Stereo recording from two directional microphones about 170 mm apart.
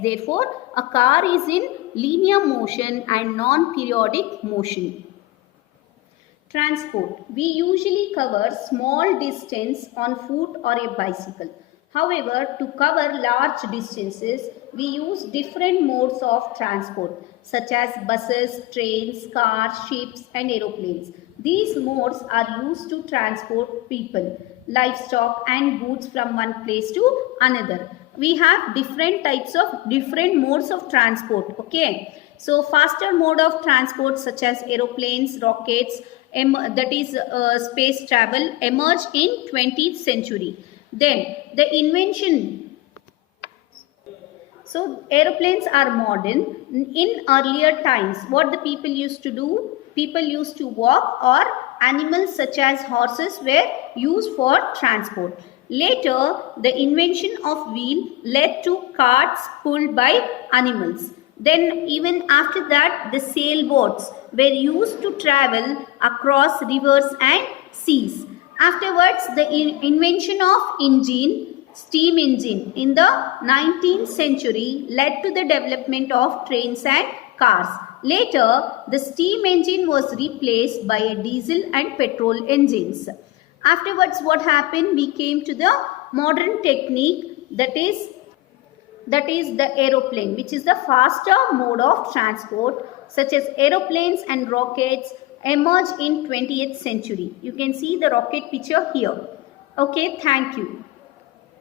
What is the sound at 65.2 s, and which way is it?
A woman's voice, 35° left (ahead or behind).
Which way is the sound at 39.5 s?
40° left (ahead or behind).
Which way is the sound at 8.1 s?
35° left (ahead or behind).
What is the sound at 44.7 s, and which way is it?
A woman's voice, 30° left (ahead or behind).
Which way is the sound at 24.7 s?
40° left (ahead or behind).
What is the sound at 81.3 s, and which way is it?
A woman's voice, 30° left (ahead or behind).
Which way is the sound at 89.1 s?
25° left (ahead or behind).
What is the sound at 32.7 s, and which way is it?
A woman's voice, 40° left (ahead or behind).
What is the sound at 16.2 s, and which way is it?
A woman's voice, 40° left (ahead or behind).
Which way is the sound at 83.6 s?
25° left (ahead or behind).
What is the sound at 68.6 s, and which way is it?
A woman's voice, 30° left (ahead or behind).